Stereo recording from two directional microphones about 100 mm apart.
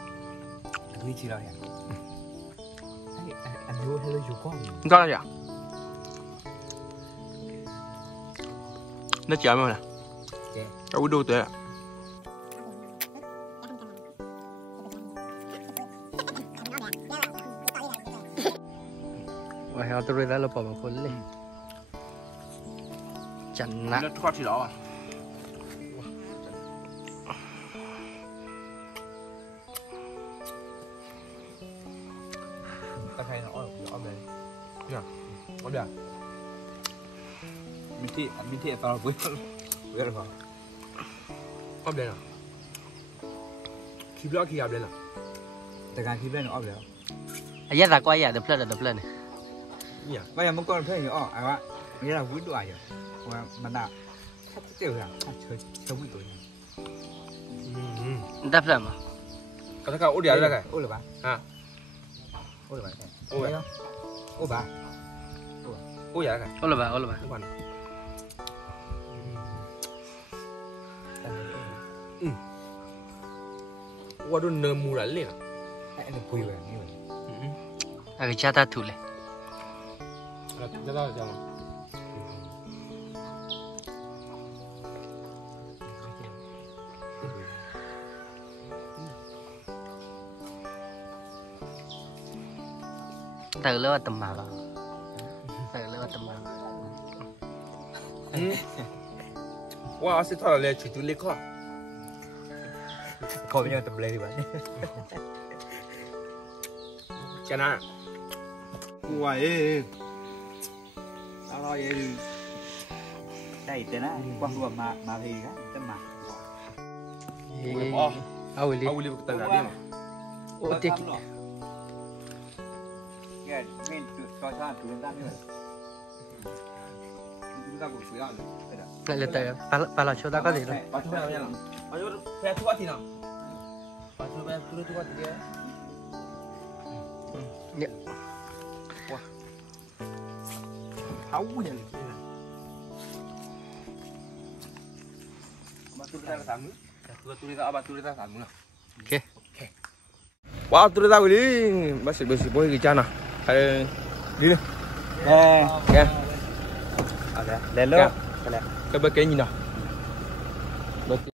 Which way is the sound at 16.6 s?
5° right (ahead or behind).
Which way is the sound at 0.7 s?
5° right (ahead or behind).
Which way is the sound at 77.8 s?
5° right (ahead or behind).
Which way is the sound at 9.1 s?
10° right (ahead or behind).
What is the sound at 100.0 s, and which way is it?
Speech, centre (ahead or behind).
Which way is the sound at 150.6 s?
10° right (ahead or behind).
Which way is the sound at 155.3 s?
85° right.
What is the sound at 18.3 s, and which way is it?
Music, 10° right (ahead or behind).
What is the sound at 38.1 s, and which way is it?
Speech, 50° right (ahead or behind).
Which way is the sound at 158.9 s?
5° left (ahead or behind).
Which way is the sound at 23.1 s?
10° right (ahead or behind).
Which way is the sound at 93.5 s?
10° right (ahead or behind).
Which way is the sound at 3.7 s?
5° right (ahead or behind).